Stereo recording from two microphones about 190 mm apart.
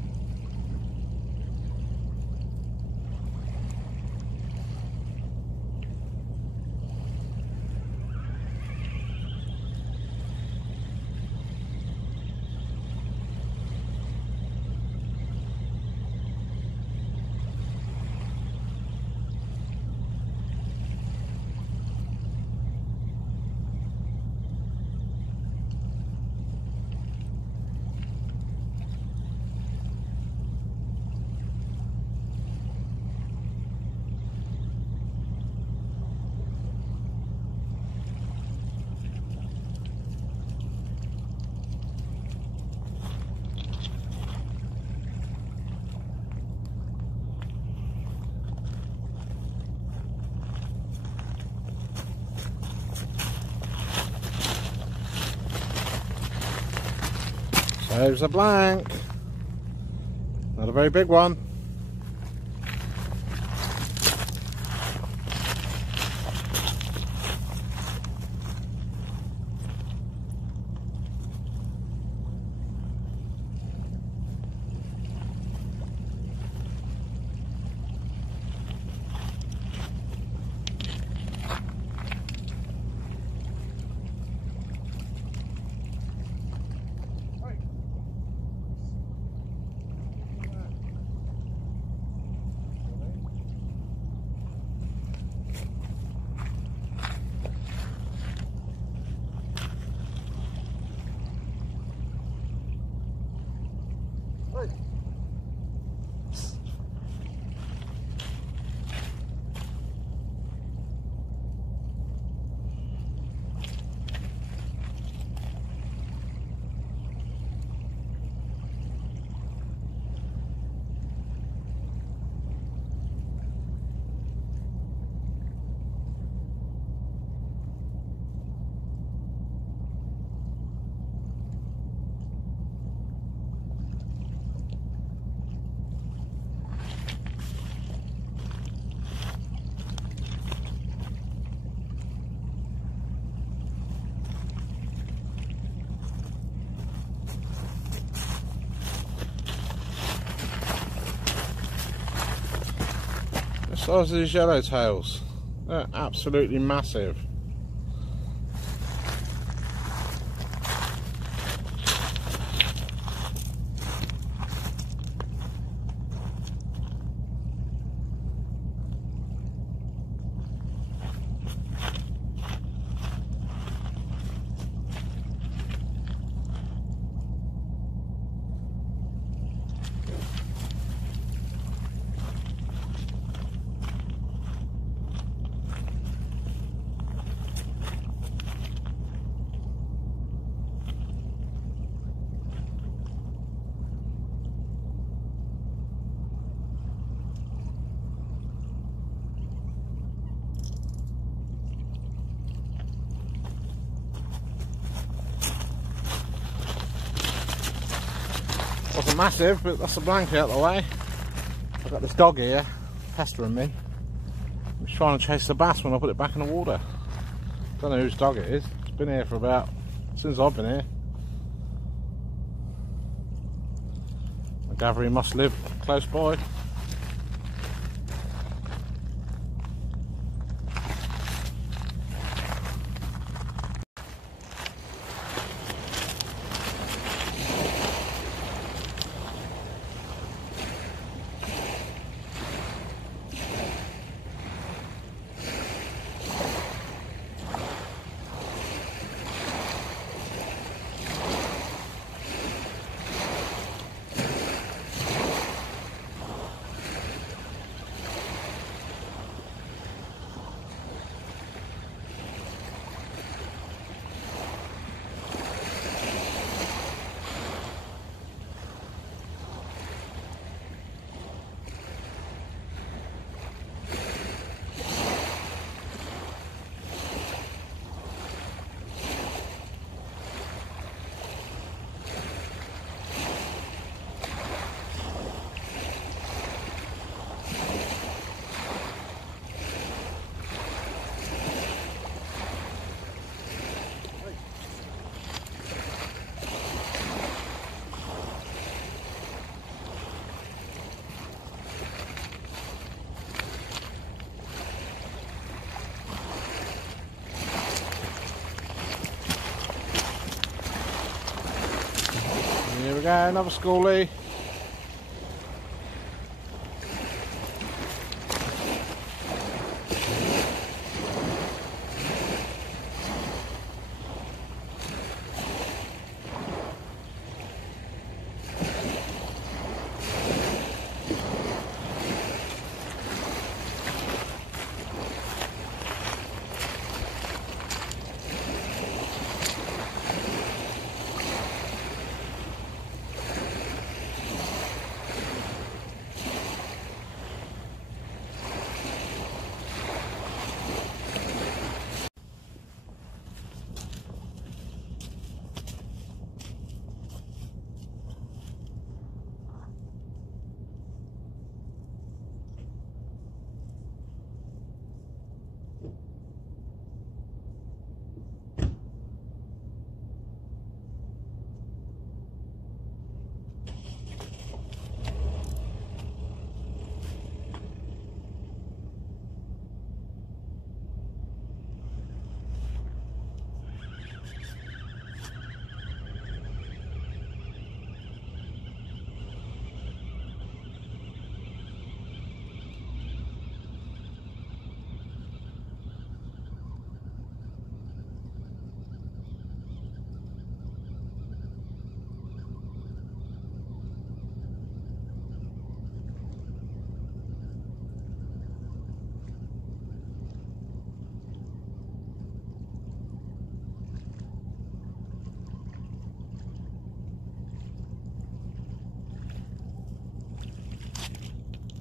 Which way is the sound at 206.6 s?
5° right (ahead or behind).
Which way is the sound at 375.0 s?
10° left (ahead or behind).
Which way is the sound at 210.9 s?
Centre (ahead or behind).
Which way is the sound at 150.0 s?
Centre (ahead or behind).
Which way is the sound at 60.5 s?
15° right (ahead or behind).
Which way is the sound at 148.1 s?
10° right (ahead or behind).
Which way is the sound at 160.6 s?
10° left (ahead or behind).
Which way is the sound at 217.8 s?
5° right (ahead or behind).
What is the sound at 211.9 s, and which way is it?
Speech, 15° right (ahead or behind).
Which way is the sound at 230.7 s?
Centre (ahead or behind).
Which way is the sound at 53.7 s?
10° right (ahead or behind).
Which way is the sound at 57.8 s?
5° right (ahead or behind).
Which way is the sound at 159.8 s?
15° left (ahead or behind).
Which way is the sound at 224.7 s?
10° right (ahead or behind).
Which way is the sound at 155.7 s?
5° right (ahead or behind).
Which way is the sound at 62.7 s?
10° left (ahead or behind).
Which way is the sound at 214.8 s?
10° right (ahead or behind).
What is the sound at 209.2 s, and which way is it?
Speech, 10° right (ahead or behind).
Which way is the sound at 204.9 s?
10° right (ahead or behind).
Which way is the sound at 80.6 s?
Centre (ahead or behind).